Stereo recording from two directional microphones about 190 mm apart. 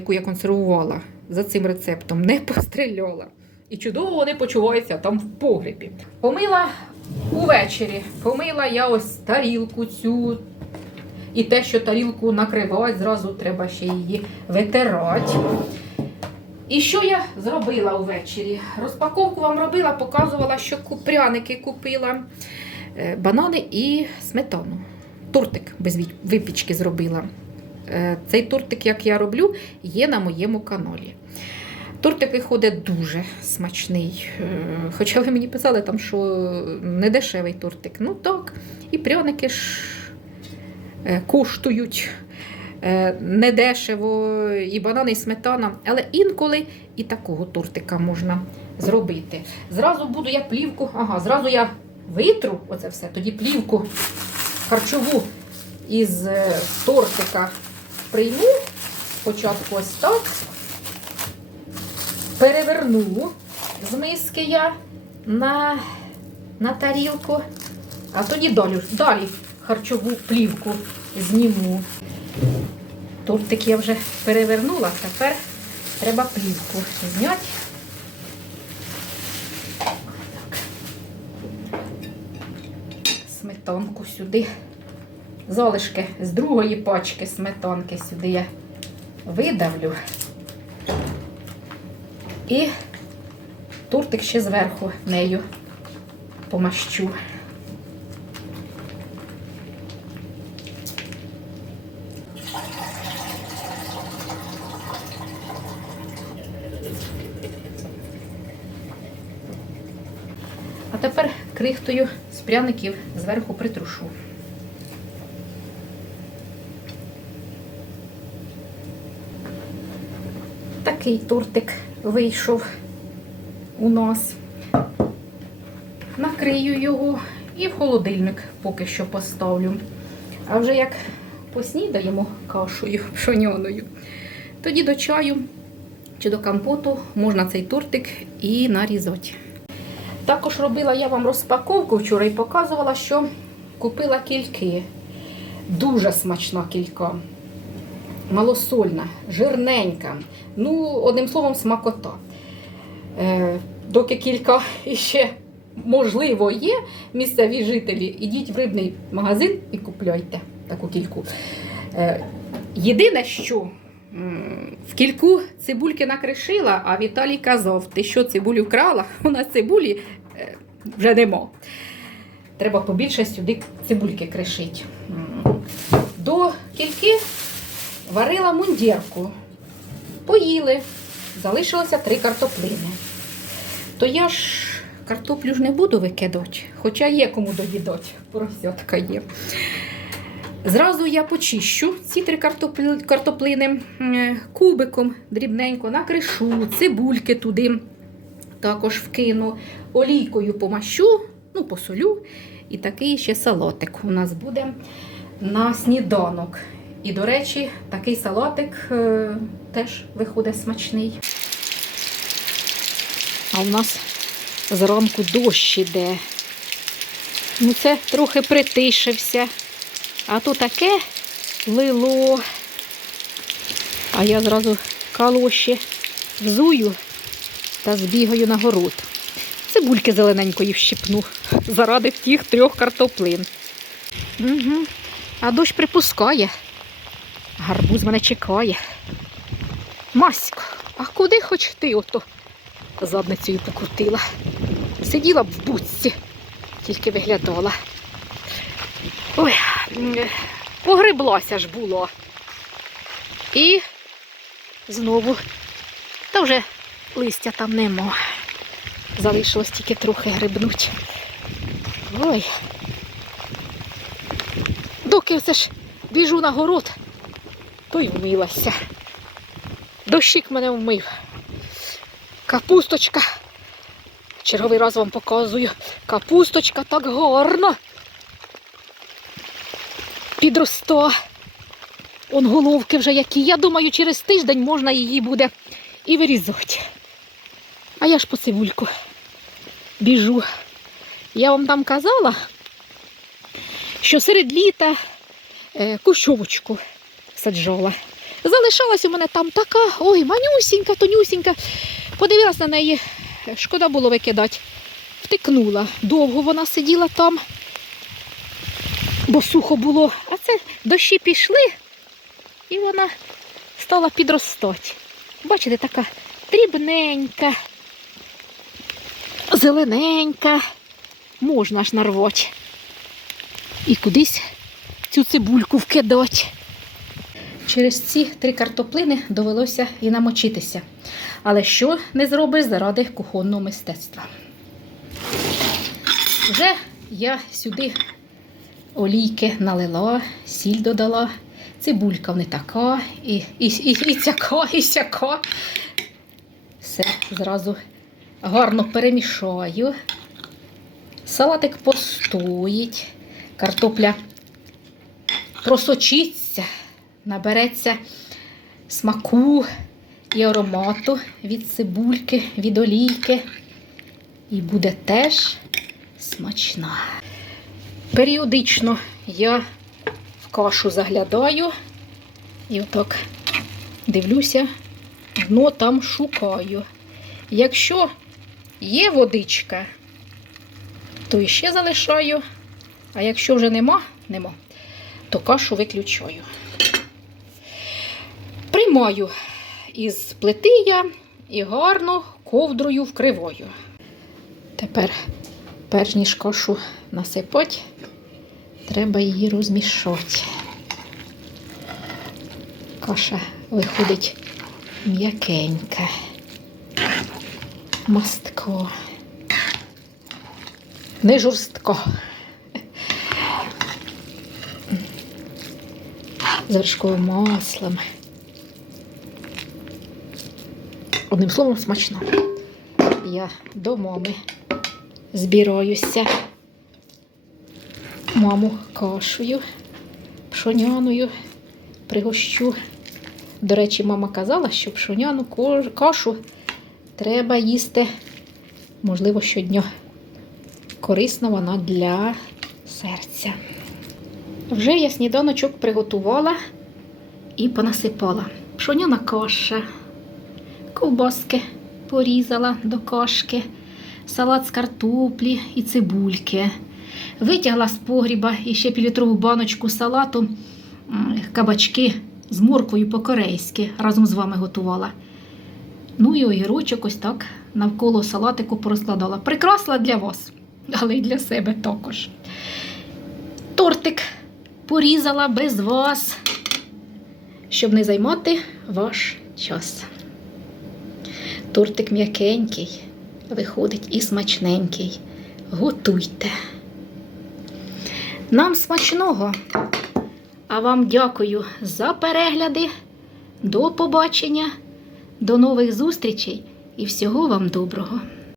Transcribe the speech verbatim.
яку я консервувала за цим рецептом, не постріляла. І чудово вони почуваються там в погребі. Помила увечері, помила я ось тарілку цю. І те, що тарілку накривають, зразу треба ще її витирати. І що я зробила увечері? Розпаковку вам робила, показувала, що пряники купила, банани і сметану. Тортик без випічки зробила. Цей тортик, як я роблю, є на моєму каналі. Тортик виходить дуже смачний. Хоча ви мені писали, там, що не дешевий тортик. Ну так, і пряники ж коштують недешево, і банани, і сметана. Але інколи і такого тортика можна зробити. Зразу буду я плівку, ага, зразу я витру оце все, тоді плівку харчову із тортика прийму, спочатку ось так, переверну з миски я на, на тарілку, а тоді далі, далі харчову плівку зніму. Тортик я вже перевернула, тепер треба плівку зняти. Сметанку сюди. Залишки з другої пачки сметанки сюди я видавлю. І тортик ще зверху нею помащу. А тепер крихтою з пряників зверху притрушу. Такий тортик вийшов у нас. Накрию його і в холодильник поки що поставлю. А вже як поснідаємо кашею пшоняною, тоді до чаю чи до компоту можна цей тортик і нарізати. Також робила я вам розпаковку вчора і показувала, що купила кільки. Дуже смачна кілька. Малосольна, жирненька. Ну, одним словом, смакота. Е, доки кілька іще, можливо, є, місцеві жителі, ідіть в рибний магазин і купляйте таку кільку. Е, єдине, що в кільку цибульки накришила, а Віталій казав, ти що, цибулю вкрала? У нас цибулі е, вже нема. Треба побільше сюди цибульки кришити. До кільки варила мундірку. Поїли. Залишилося три картоплини. То я ж картоплю ж не буду викидати, хоча є кому доїдати. Поросятка є. Зразу я почищу ці три картоплини кубиком, дрібненько накришу, цибульки туди також вкину, олійкою помащу, ну посолю. І такий ще салатик у нас буде на сніданок. І, до речі, такий салатик е, теж виходить смачний. А у нас зранку дощ іде. Ну, це трохи притишився. А то таке лило. А я зразу калоші взую та збігаю на город. Цибульки зелененької вщипну заради тих трьох картоплин. Угу. А дощ припускає. Гарбуз мене чекає. Масько, а куди хоч ти ото задницею покрутила? Сиділа б в будці, тільки виглядала. Ой, погреблася ж було. І знову. Та вже листя там нема. Залишилось тільки трохи грибнуть. Ой. Доки це ж біжу на город, то й вмилася. Дощик мене вмив. Капусточка. Черговий раз вам показую. Капусточка так гарно підросте. Он головки вже які. Я думаю, через тиждень можна її буде і вирізати. А я ж по цибульку біжу. Я вам там казала, що серед літа е, кущовочку саджала. Залишалась у мене там така, ой, манюсінька, тонюсінька. Подивилась на неї, шкода було викидати. Втикнула. Довго вона сиділа там, бо сухо було. А це дощі пішли, і вона стала підростати. Бачите, така дрібненька, зелененька. Можна ж нарвати. І кудись цю цибульку вкидати. Через ці три картоплини довелося і намочитися. Але що не зробиш заради кухонного мистецтва. Вже я сюди олійки налила, сіль додала. Цибулька не така, і, і, і, і цяка, і сяка. Все зразу гарно перемішаю. Салатик постоїть, картопля просочиться, набереться смаку і аромату від цибульки, від олійки. І буде теж смачна. Періодично я в кашу заглядаю і отак дивлюся, дно там шукаю. Якщо є водичка, то ще залишаю, а якщо вже нема, нема, то кашу виключаю. Приймаю із плити я і гарно ковдрою вкриваю. Тепер, перш ніж кашу насипати, треба її розмішати. Каша виходить м'якенька, мастко. Не жорстко. З вершковим маслом. Одним словом, смачно. Я до мами збираюся. Маму кашею пшоняною пригощу. До речі, мама казала, що пшоняну кашу треба їсти, можливо, щодня. Корисна вона для серця. Вже я сніданочок приготувала і понасипала. Пшоняна каша, ковбаски порізала до кашки, салат з картоплі і цибульки. Витягла з погріба і ще півлітрову баночку салату, кабачки з морквою по-корейськи, разом з вами готувала. Ну і огірочок ось так навколо салатику порозкладала. Прикрасила для вас, але й для себе також. Тортик порізала без вас, щоб не займати ваш час. Тортик м'якенький, виходить і смачненький. Готуйте. Нам смачного, а вам дякую за перегляди. До побачення, до нових зустрічей і всього вам доброго.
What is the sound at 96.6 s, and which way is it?
Speech, 15° right (ahead or behind).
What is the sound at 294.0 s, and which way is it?
Speech, 30° left (ahead or behind).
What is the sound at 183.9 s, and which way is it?
A woman's voice, 25° right (ahead or behind).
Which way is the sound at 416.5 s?
25° left (ahead or behind).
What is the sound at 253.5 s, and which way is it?
Speech, 15° left (ahead or behind).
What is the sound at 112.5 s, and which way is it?
A woman's voice, 5° right (ahead or behind).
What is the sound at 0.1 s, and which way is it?
A woman's voice, 50° right (ahead or behind).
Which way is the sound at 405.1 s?
25° left (ahead or behind).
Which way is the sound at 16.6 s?
25° right (ahead or behind).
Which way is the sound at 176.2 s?
20° right (ahead or behind).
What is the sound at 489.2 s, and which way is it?
Speech, 15° left (ahead or behind).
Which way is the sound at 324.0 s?
45° left (ahead or behind).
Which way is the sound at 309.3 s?
40° left (ahead or behind).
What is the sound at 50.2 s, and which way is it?
A woman's voice, 25° right (ahead or behind).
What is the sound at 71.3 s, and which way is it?
Speech, 10° left (ahead or behind).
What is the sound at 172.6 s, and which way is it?
Speech, 40° right (ahead or behind).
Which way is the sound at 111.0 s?
5° right (ahead or behind).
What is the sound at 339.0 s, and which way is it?
A woman's voice, 20° left (ahead or behind).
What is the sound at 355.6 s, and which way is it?
A woman's voice, 20° left (ahead or behind).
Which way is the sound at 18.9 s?
35° right (ahead or behind).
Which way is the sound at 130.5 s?
25° right (ahead or behind).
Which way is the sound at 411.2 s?
20° left (ahead or behind).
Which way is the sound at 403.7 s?
25° left (ahead or behind).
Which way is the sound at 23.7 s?
55° right (ahead or behind).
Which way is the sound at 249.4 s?
10° left (ahead or behind).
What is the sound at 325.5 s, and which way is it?
A woman's voice, 10° left (ahead or behind).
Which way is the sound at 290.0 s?
25° left (ahead or behind).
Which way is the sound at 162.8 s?
30° right (ahead or behind).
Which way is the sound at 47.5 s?
50° right (ahead or behind).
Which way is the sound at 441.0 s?
25° left (ahead or behind).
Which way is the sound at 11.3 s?
20° right (ahead or behind).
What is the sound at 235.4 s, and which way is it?
Speech, 10° left (ahead or behind).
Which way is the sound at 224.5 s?
5° left (ahead or behind).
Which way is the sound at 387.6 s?
30° left (ahead or behind).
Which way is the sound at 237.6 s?
10° left (ahead or behind).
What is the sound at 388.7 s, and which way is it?
Speech, 25° left (ahead or behind).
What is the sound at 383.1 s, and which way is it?
Speech, 35° left (ahead or behind).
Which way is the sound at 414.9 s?
25° left (ahead or behind).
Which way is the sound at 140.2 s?
30° right (ahead or behind).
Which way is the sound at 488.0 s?
10° left (ahead or behind).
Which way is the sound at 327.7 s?
15° left (ahead or behind).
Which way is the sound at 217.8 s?
Centre (ahead or behind).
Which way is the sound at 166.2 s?
55° right (ahead or behind).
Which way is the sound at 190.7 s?
50° right (ahead or behind).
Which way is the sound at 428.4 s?
25° left (ahead or behind).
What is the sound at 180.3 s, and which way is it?
Speech, 20° right (ahead or behind).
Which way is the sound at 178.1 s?
25° right (ahead or behind).